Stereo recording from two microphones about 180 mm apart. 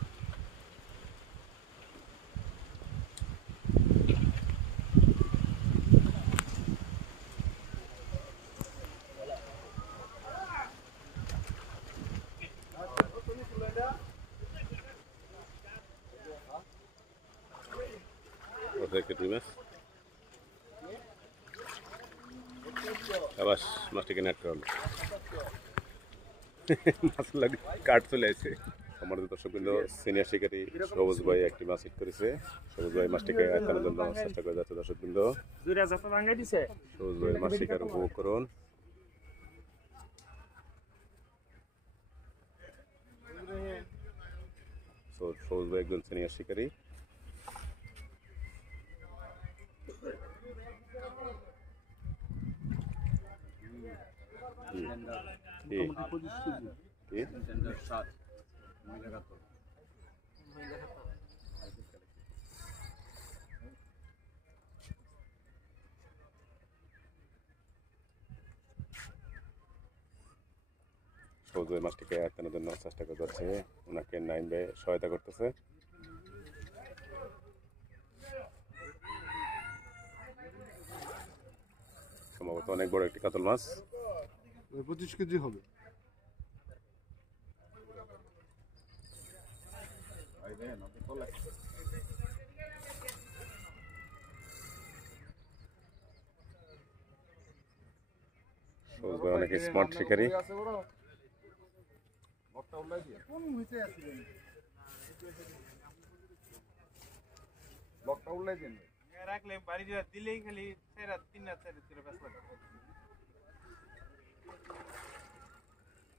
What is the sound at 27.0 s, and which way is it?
Speech, 10° right (ahead or behind).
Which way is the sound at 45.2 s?
15° right (ahead or behind).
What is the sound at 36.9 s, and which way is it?
Speech, 15° right (ahead or behind).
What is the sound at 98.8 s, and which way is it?
Speech, 20° right (ahead or behind).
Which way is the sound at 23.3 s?
20° right (ahead or behind).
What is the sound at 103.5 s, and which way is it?
Speech, 55° left (ahead or behind).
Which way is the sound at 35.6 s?
50° left (ahead or behind).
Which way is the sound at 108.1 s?
5° right (ahead or behind).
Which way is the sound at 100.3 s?
5° right (ahead or behind).